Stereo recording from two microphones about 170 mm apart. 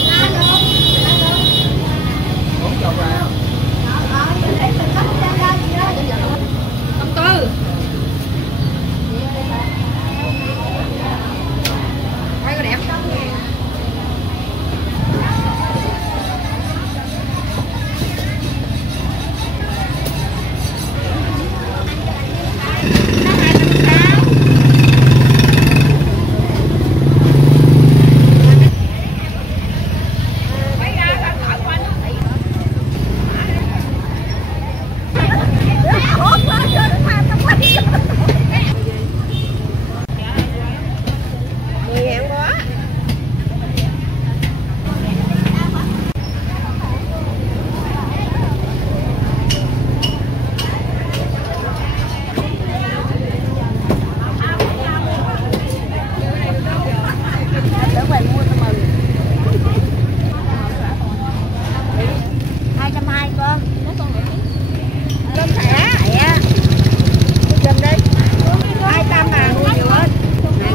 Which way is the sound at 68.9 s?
45° left (ahead or behind).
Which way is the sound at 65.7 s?
50° left (ahead or behind).